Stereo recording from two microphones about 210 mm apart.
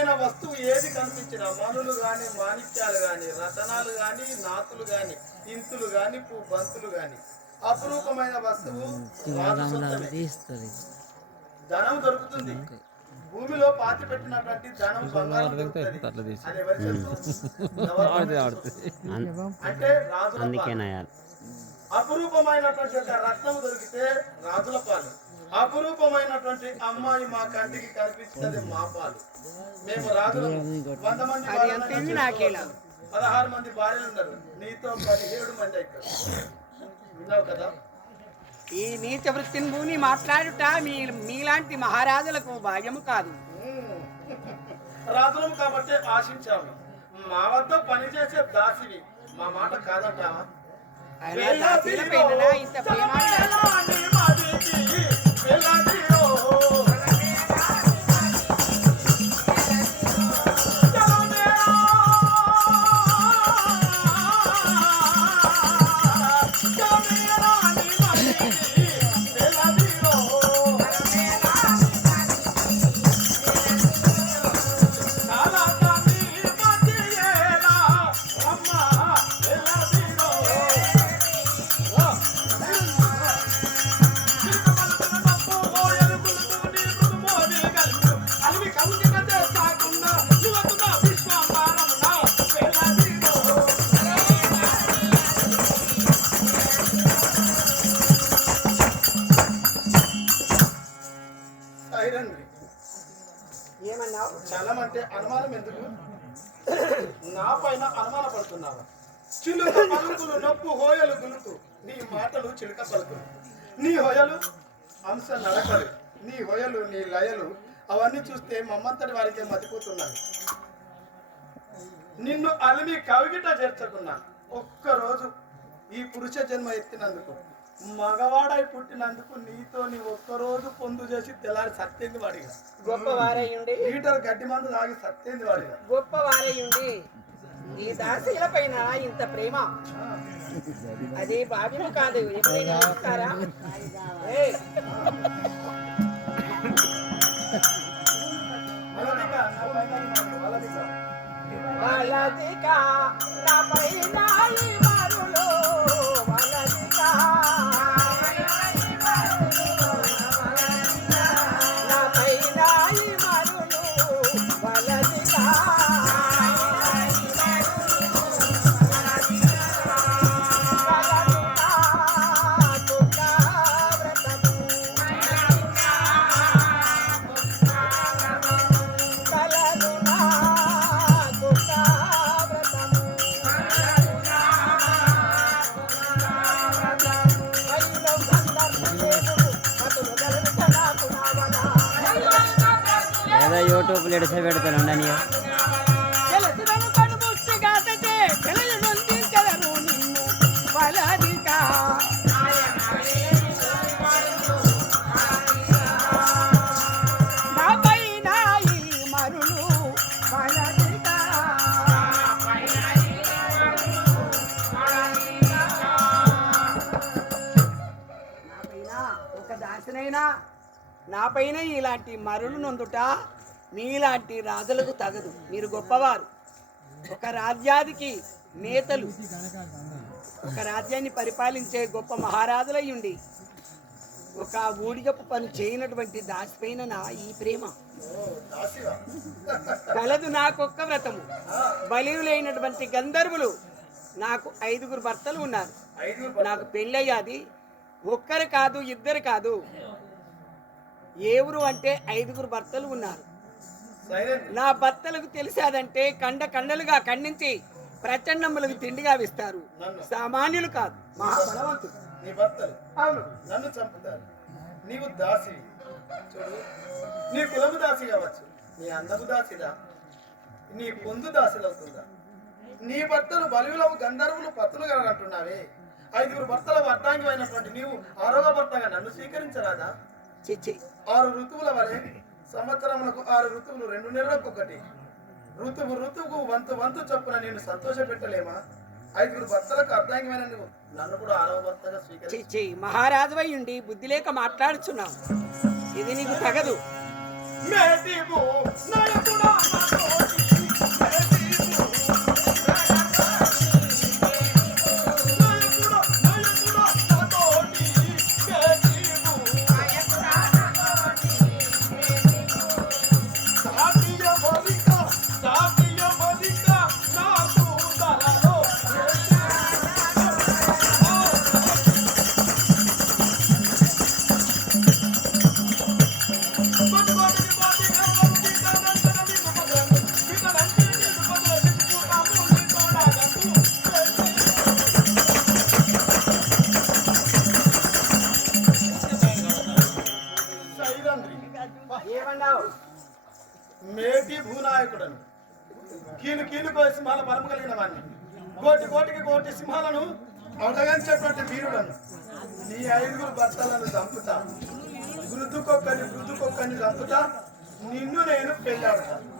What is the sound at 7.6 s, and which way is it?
Speech, centre (ahead or behind).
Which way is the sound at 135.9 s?
20° left (ahead or behind).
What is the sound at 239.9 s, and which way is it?
A man's voice, 10° left (ahead or behind).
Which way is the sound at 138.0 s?
15° left (ahead or behind).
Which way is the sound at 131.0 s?
Centre (ahead or behind).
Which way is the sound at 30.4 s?
45° left (ahead or behind).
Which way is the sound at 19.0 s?
Centre (ahead or behind).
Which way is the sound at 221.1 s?
Centre (ahead or behind).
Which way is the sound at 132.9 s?
20° left (ahead or behind).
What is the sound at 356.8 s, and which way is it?
A man's voice, centre (ahead or behind).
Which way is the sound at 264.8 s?
5° left (ahead or behind).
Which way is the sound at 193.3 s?
5° right (ahead or behind).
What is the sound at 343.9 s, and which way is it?
A man's voice, centre (ahead or behind).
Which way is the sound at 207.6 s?
5° right (ahead or behind).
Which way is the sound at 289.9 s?
10° left (ahead or behind).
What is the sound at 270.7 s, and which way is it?
A man's voice, 5° left (ahead or behind).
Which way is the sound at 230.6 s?
5° left (ahead or behind).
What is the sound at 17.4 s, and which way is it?
Speech, 50° right (ahead or behind).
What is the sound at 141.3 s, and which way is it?
Speech, 20° left (ahead or behind).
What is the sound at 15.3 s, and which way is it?
Speech, 55° right (ahead or behind).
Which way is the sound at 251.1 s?
Centre (ahead or behind).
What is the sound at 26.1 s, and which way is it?
A woman's voice, centre (ahead or behind).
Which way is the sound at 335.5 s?
5° right (ahead or behind).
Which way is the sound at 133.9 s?
Centre (ahead or behind).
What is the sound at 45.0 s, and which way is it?
Speech, 10° left (ahead or behind).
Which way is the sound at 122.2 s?
Centre (ahead or behind).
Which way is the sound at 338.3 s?
10° right (ahead or behind).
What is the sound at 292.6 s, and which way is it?
A woman's voice, centre (ahead or behind).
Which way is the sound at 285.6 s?
10° left (ahead or behind).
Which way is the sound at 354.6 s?
35° left (ahead or behind).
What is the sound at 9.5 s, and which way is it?
Speech, 55° left (ahead or behind).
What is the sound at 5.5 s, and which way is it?
Speech, centre (ahead or behind).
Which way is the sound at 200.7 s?
5° right (ahead or behind).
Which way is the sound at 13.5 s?
Centre (ahead or behind).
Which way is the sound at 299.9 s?
10° right (ahead or behind).